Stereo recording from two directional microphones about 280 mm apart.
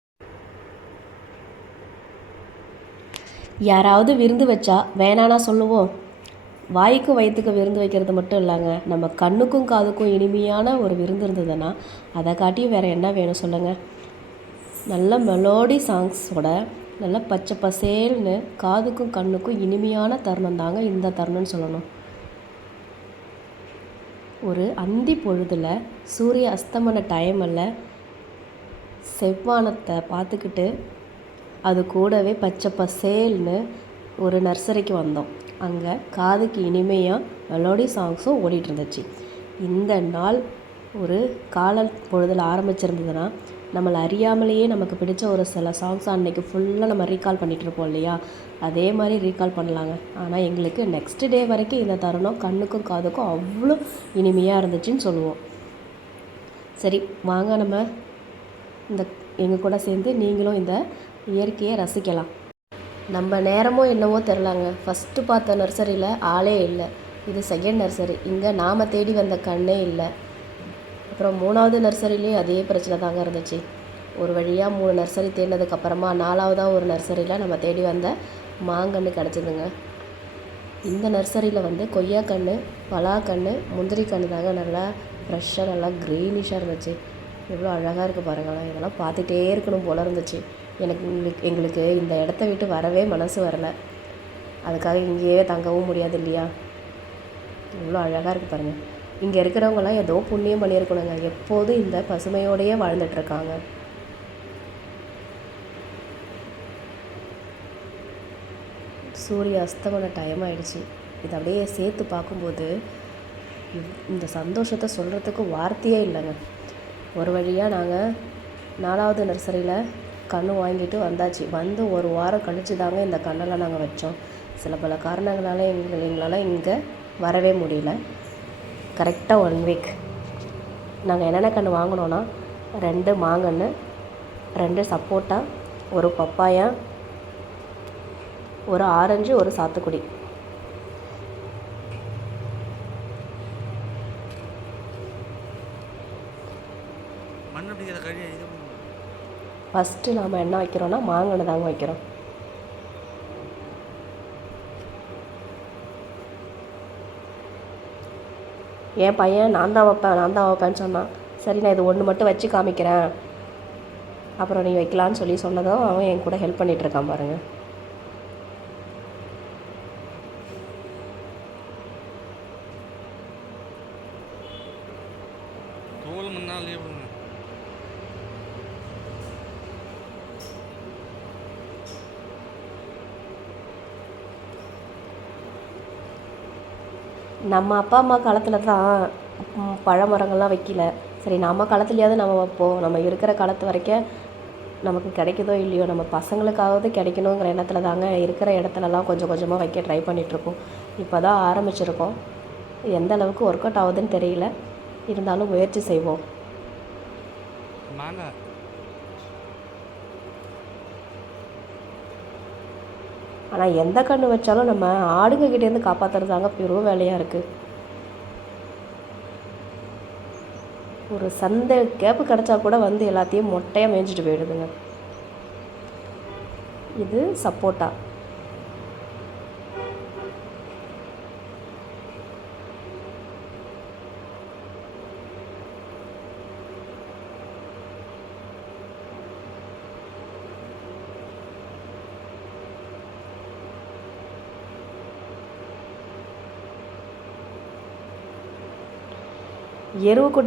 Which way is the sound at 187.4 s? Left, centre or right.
Centre.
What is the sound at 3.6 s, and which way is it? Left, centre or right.
A woman's voice, right.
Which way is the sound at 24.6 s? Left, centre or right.
Centre.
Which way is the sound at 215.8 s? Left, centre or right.
Centre.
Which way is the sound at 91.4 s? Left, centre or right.
Centre.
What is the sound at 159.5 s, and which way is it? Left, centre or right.
A woman's voice, centre.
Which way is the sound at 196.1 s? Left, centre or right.
Centre.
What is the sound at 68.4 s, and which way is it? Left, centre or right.
Speech, centre.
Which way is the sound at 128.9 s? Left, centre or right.
Centre.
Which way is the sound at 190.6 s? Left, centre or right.
Centre.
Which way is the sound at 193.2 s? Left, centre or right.
Centre.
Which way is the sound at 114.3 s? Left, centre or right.
Centre.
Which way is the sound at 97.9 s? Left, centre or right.
Centre.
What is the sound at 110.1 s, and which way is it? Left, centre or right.
A woman's voice, centre.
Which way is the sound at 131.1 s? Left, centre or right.
Centre.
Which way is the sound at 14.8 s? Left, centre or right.
Centre.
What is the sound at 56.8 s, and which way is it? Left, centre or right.
A woman's voice, centre.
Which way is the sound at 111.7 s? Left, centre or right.
Centre.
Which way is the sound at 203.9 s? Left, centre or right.
Centre.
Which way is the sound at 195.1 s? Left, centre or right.
Centre.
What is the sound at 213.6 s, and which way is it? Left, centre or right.
A woman's voice, centre.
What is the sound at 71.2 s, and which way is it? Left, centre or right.
Speech, centre.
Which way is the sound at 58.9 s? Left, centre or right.
Centre.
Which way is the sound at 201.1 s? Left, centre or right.
Centre.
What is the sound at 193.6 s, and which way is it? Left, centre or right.
A woman's voice, centre.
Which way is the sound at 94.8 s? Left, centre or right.
Centre.